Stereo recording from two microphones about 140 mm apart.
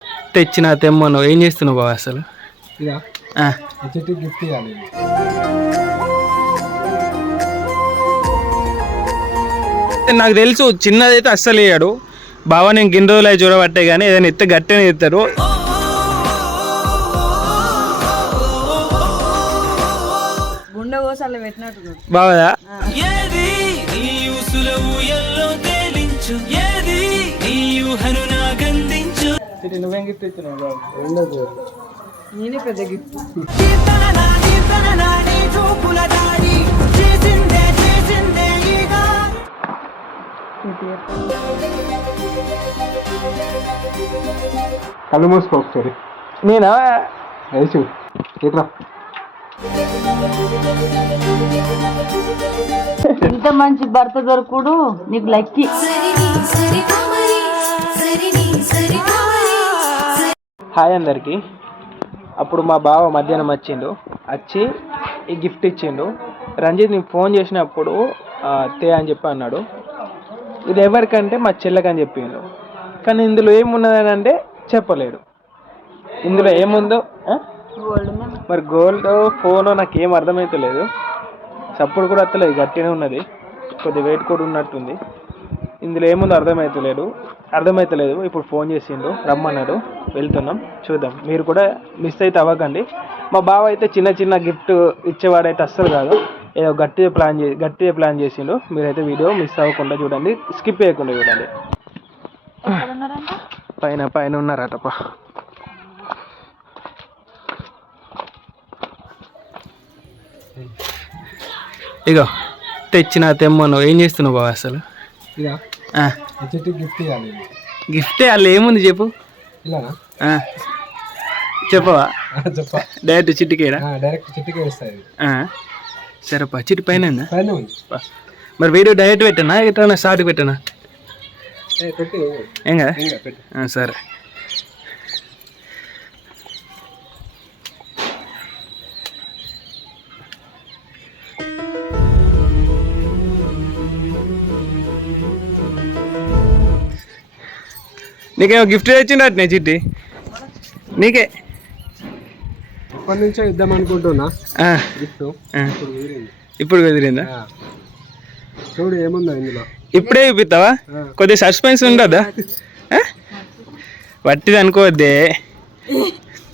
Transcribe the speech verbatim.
తెచ్చిన తెమ్మను ఏం చేస్తున్నావు బాబా అసలు? గిఫ్ట్ ఇవ్వాలి. నాకు తెలుసు చిన్నదైతే అస్సలు వేయడు బాబా. నేను గిన్నె రోజులు అవి చూడబట్టే కానీ ఏదైనా ఎత్తే గట్టనే ఎత్తారు. బాబా నువ్వేం గిఫ్ట్ ఇస్తున్నావు? నేనే పెద్ద గిఫ్ట్. కళ్ళు మూసుకో ఒకసారి. నేనా వేసు ఇట్లా ఇంత మంచి భర్త దొరకడు నీకు లక్కీ. హాయ్ అందరికి. అప్పుడు మా బావ మధ్యాహ్నం వచ్చిండు, వచ్చి ఈ గిఫ్ట్ ఇచ్చిండు. రంజిత్ నేను ఫోన్ చేసినప్పుడు తే అని చెప్పి అన్నాడు. ఇది ఎవరికంటే మా చెల్లెకని చెప్పిండు, కానీ ఇందులో ఏమున్నదని అంటే చెప్పలేడు. ఇందులో ఏముందో మరి గోల్డ్ ఫోనో నాకు ఏం అర్థమవుతలేదు. సప్పుడు కూడా అత్తలేదు, గట్టినే ఉన్నది, కొద్ది వెయిట్ కూడా ఉన్నట్టుంది. ఇందులో ఏముందో అర్థమవుతలేడు అర్థమవుతలేదు ఇప్పుడు ఫోన్ చేసిండు, రమ్మన్నాడు, వెళ్తున్నాం, చూద్దాం. మీరు కూడా మిస్ అయితే అవ్వకండి. మా బావ అయితే చిన్న చిన్న గిఫ్ట్ ఇచ్చేవాడైతే అస్సలు కాదు, ఏదో గట్టిగా ప్లాన్ చేసి గట్టిగా ప్లాన్ చేసిండు. మీరైతే వీడియో మిస్ అవ్వకుండా చూడండి, స్కిప్ చేయకుండా చూడండి. పైన పైన ఉన్నారటప్ప. ఇగో తెచ్చిన తెమ్మను ఏం చేస్తున్నావు బాబా అసలు? గిఫ్ట్ గిఫ్టే వాళ్ళు ఏముంది చెప్పు, చెప్పవా? డైరెక్ట్ చిట్టికేడా? డైరెక్ట్ చిట్టికే వస్తాయి. సరేపా, చిట్టి పైన మరి వీడియో డైరెక్ట్ పెట్టానా ఎట్లా షార్ట్ పెట్టానా? ఏం కదా, సరే. నీకేమో గిఫ్ట్ తెచ్చిండట నే చిట్టి, నీకే ఎప్పటి నుంచో ఇద్దాం అనుకుంటున్నా. ఇప్పుడు కుదిరిందా? చూడు ఏముందా ఇందులో. ఇప్పుడే చూపిస్తావా? కొద్దిగా సస్పెన్స్ ఉండదా? వట్టిది అనుకోవద్దే.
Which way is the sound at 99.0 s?
Centre (ahead or behind).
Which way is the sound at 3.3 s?
15° left (ahead or behind).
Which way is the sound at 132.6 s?
20° left (ahead or behind).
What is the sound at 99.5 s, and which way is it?
Speech, 15° left (ahead or behind).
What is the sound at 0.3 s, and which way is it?
Speech, 10° left (ahead or behind).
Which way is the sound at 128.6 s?
20° left (ahead or behind).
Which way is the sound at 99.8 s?
Centre (ahead or behind).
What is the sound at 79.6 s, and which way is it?
Speech, 30° left (ahead or behind).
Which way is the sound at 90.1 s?
Centre (ahead or behind).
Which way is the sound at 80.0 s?
10° left (ahead or behind).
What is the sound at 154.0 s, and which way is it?
Speech, 25° left (ahead or behind).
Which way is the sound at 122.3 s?
15° left (ahead or behind).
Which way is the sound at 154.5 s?
5° left (ahead or behind).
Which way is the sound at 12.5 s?
5° left (ahead or behind).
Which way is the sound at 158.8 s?
20° left (ahead or behind).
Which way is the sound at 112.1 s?
5° left (ahead or behind).